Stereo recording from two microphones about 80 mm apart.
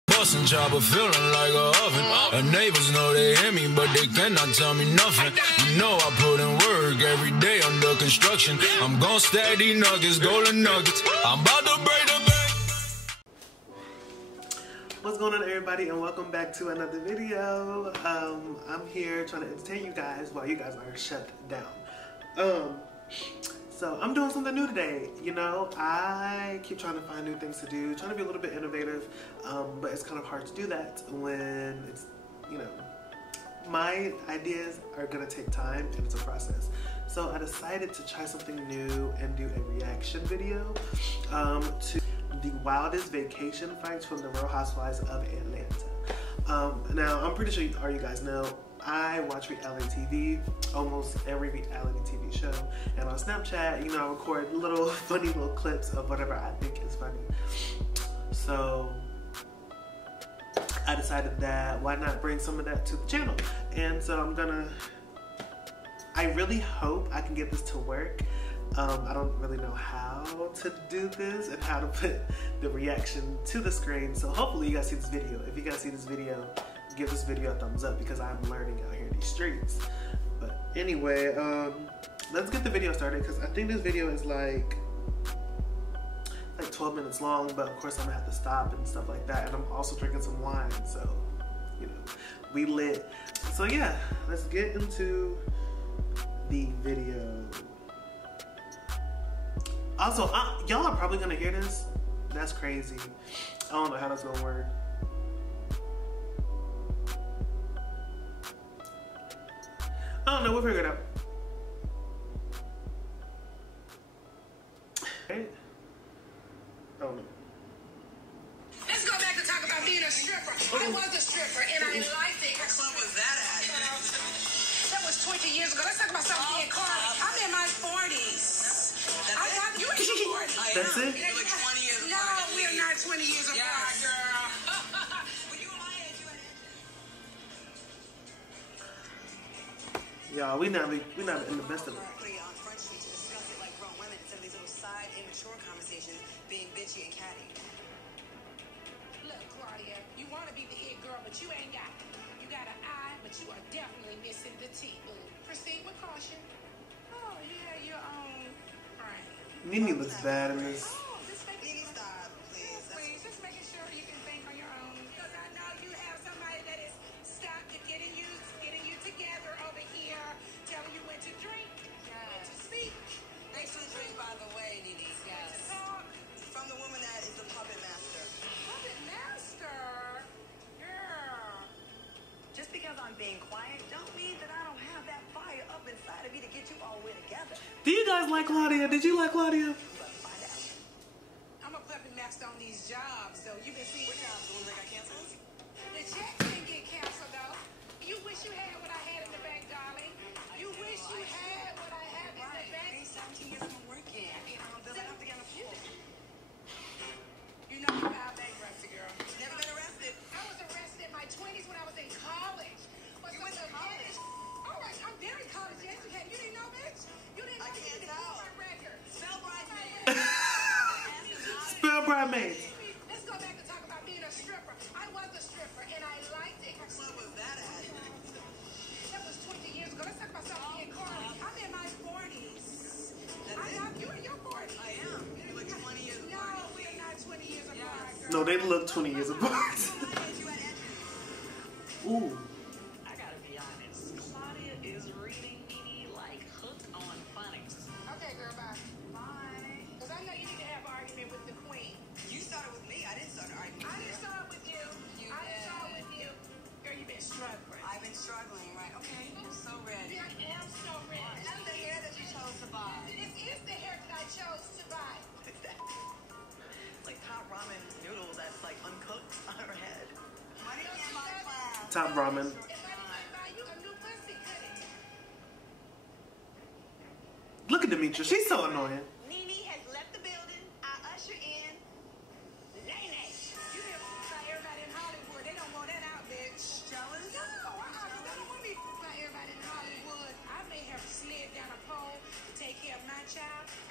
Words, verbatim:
Bustin' job, but feeling like a oven. The neighbors know they hear me, but they cannot tell me nothing. You know I put in work every day under construction. I'm gon' stack these nuggets, golden nuggets. I'm about to break the bank. What's going on, everybody, and welcome back to another video. Um, I'm here trying to entertain you guys while you guys are shut down. Um, so I'm doing something new today. You know, I keep trying to find new things to do, trying to be a little bit innovative, um, but it's kind of hard to do that when it's, you know, my ideas are gonna take time and it's a process. So I decided to try something new and do a reaction video um, to the wildest vacation fights from the Real Housewives of Atlanta. Um, now, I'm pretty sure all you guys know, I watch reality T V, almost every reality T V show, and on Snapchat, you know, I record little funny little clips of whatever I think is funny. So I decided that why not bring some of that to the channel, and so I'm gonna, I really hope I can get this to work. Um, I don't really know how to do this and how to put the reaction to the screen, so hopefully you guys see this video. If you guys see this video, give this video a thumbs up because I'm learning out here in these streets. But anyway, um, let's get the video started because I think this video is like like twelve minutes long, but of course I'm gonna have to stop and stuff like that, and I'm also drinking some wine, so you know, we lit. So yeah, let's get into the video. Also, uh, y'all are probably gonna hear this. That's crazy. I don't know how that's gonna work. I don't know, we'll figure it out. Hey. I don't know. Let's go back to talk about being a stripper. I was a stripper and I liked it. What club was that at? That was twenty years ago. Let's talk about something being car. I'm in my forties. I got you in your forties. That's it? You're like twenty years apart. No, we're not twenty years apart, girl. When you were my age, you had y'all, we not we not in the best of it. Being bitchy and catty. Look, Claudia, you want to be the it girl, but you ain't got it. You got an eye, but you are definitely missing the T. Proceed with caution. Oh, yeah, your own brain. Nene looks bad in this. Oh, just make Nene, stop, please. Please, just making sure you can think on your own. Because I know you have somebody that is stopped at getting you, getting you together over here, telling you when to drink, when to speak. Thanks for the drink, by the way, Nene. Yes. From the woman that is the puppet master. Puppet master? Girl. Just because I'm being quiet don't mean that I don't have that fire up inside of me to get you all way together. Do you guys like Claudia? Did you like Claudia? I'm a puppet master on these jobs, so you can see. What jobs? The ones that got canceled? The checks didn't get canceled, though. You wish you had what I had in the bank, darling. You wish you had what I had in the bank. seventeen years I'm working. I don't have to get a fool. You know you filed bankruptcy, girl. Never been arrested. I was arrested in my twenties when I was in college. But you went to college? Oh, I'm very college educated. You didn't know, bitch? You didn't know. I can't tell. Spell bridesmaids. Spell bridesmaids. Let's go back to talk about being a stripper. I was a stripper and I liked it. What club was that at? That was twenty years ago. Let's talk about something being corny. I'm in my forties. I got you in your forties. I am. You're like twenty years apart. No, we're not twenty years apart. Girl. No, they look twenty years apart. Ooh. I gotta be honest. Claudia is reading Nene like hooked on phonics. Okay, girl, bye. Bye. Because I know you need to have an argument with the queen. You started with me. I didn't start an argument. I didn't start with you. You I didn't start with you. Girl, you've been struggling. I've been struggling, right? Okay. I'm so ready. I am so ready. That's the hair that you chose to buy. This is the hair that I chose to buy. Like top ramen noodles that's like uncooked on her head. Money on my class. Top ramen. Look at Demetra. She's so annoying. Nene has left the building. I usher in Nene. You hear about everybody in Hollywood. They don't want that out, bitch. Jealous? No, I don't want me about everybody in Hollywood. I may have slid down a pole to take care of my child.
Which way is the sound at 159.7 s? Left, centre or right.
Centre.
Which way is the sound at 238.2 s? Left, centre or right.
Centre.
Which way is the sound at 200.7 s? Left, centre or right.
Left.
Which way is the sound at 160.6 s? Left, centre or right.
Left.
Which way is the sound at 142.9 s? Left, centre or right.
Left.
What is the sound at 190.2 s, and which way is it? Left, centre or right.
Music, left.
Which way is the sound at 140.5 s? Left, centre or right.
Centre.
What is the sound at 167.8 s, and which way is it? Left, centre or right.
Music, left.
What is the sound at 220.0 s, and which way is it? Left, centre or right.
Cough, centre.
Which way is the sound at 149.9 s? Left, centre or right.
Left.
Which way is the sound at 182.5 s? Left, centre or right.
Left.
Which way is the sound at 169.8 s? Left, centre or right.
Left.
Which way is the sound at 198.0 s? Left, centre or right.
Left.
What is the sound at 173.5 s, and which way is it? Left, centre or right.
Music, left.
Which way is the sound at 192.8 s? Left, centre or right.
Left.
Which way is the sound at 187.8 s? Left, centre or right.
Centre.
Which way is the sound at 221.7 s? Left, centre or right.
Centre.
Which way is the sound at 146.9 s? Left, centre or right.
Left.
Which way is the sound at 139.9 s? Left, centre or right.
Left.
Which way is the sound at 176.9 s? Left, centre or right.
Left.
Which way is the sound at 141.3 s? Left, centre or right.
Left.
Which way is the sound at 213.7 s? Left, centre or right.
Left.